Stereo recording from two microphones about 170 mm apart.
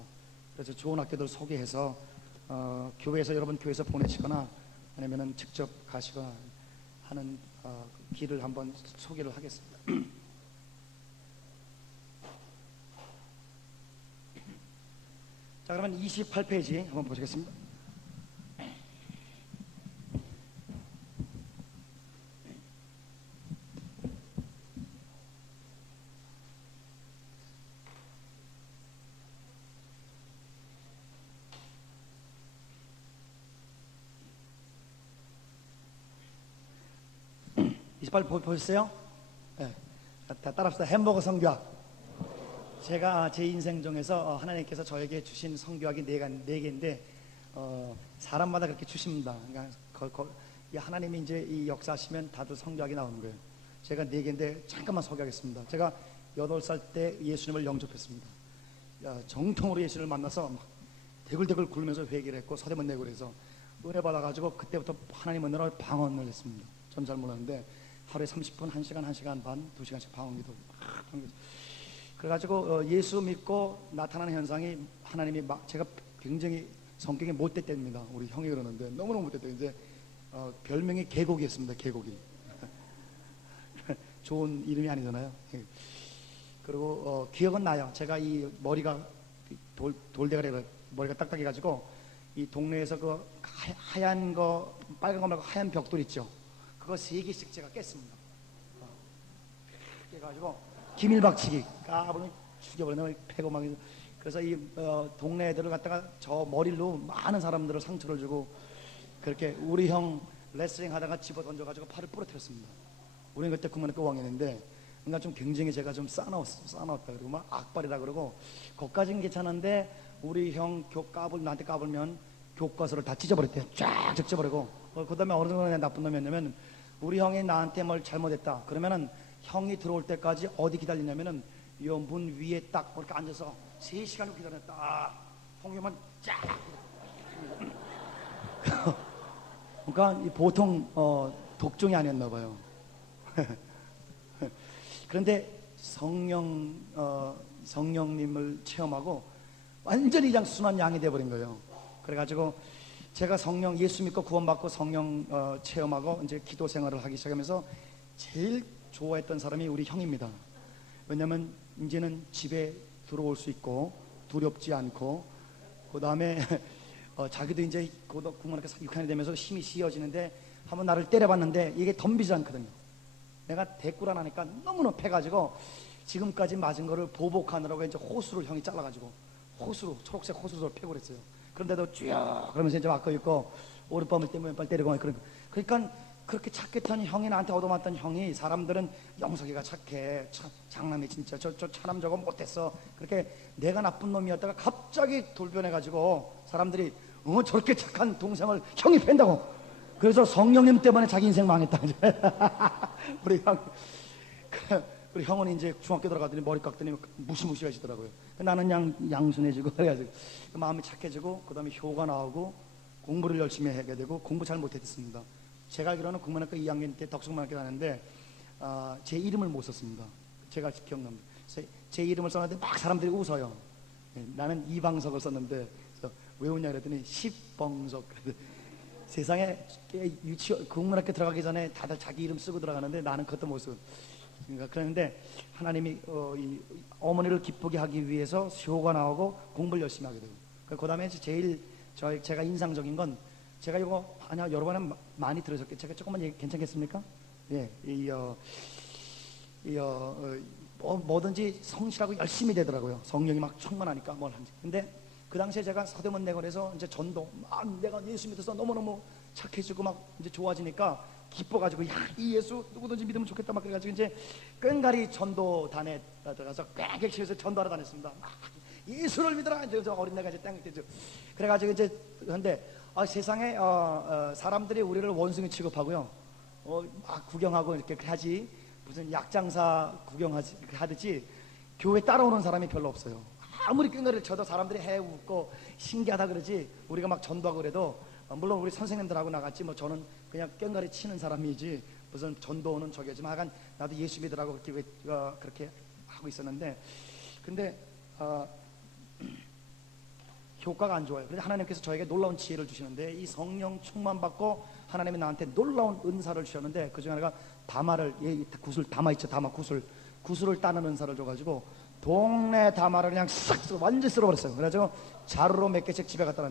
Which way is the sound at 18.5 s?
40° right (ahead or behind).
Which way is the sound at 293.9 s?
35° right (ahead or behind).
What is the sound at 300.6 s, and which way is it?
Speech, 35° right (ahead or behind).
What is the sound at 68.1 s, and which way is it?
A man's voice, 40° right (ahead or behind).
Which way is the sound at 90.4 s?
40° right (ahead or behind).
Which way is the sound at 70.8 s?
45° right (ahead or behind).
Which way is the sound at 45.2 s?
40° right (ahead or behind).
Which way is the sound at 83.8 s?
40° right (ahead or behind).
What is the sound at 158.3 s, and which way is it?
A man's voice, 40° right (ahead or behind).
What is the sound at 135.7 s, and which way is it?
Insect, 40° right (ahead or behind).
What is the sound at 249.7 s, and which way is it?
A man's voice, 40° right (ahead or behind).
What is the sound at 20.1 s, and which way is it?
Thunder, 40° right (ahead or behind).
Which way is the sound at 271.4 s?
40° right (ahead or behind).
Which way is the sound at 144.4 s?
35° right (ahead or behind).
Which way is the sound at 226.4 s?
40° right (ahead or behind).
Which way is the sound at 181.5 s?
40° right (ahead or behind).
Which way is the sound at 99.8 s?
40° right (ahead or behind).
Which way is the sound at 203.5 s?
40° right (ahead or behind).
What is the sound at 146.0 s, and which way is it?
A man's voice, 40° right (ahead or behind).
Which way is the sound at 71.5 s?
40° right (ahead or behind).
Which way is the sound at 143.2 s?
45° right (ahead or behind).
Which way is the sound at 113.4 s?
40° right (ahead or behind).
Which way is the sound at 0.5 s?
40° right (ahead or behind).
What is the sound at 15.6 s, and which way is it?
A man's voice, 40° right (ahead or behind).